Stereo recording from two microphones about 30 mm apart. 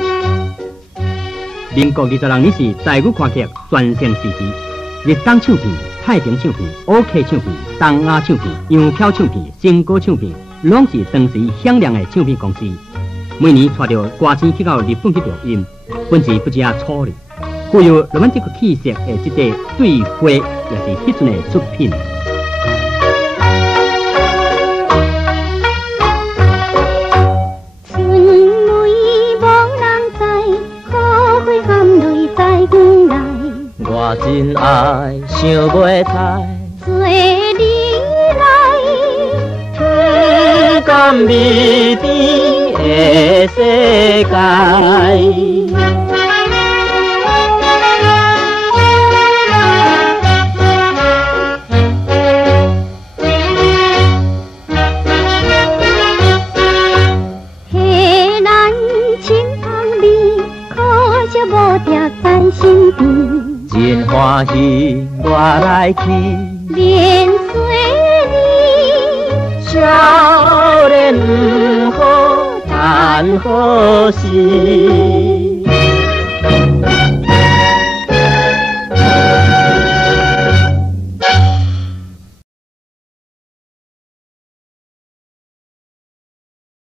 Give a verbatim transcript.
民国二十六年是台语歌曲全盛时期，日东唱片、太平唱片、O K 唱片、东亚唱片、杨巧唱片、新歌唱片，拢是当时响亮的唱片公司。每年带着歌星去到日本去录音，本事不只粗哩，具有罗曼蒂克气息的这块对花，也是迄阵的出品。春梅无人知，可花含泪在园内。我真爱，想袂开，做你来，天甘味甜。的世界，黑咱清香味，可惜无定在身边。真欢喜，我来去，面随你，少年不好。谈好事，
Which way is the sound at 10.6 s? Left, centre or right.
Centre.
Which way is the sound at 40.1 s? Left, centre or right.
Centre.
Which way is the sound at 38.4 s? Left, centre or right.
Centre.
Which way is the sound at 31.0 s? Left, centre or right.
Centre.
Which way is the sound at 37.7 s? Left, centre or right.
Centre.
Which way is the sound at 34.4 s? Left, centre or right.
Centre.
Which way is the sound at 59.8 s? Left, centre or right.
Centre.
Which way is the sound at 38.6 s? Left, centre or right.
Centre.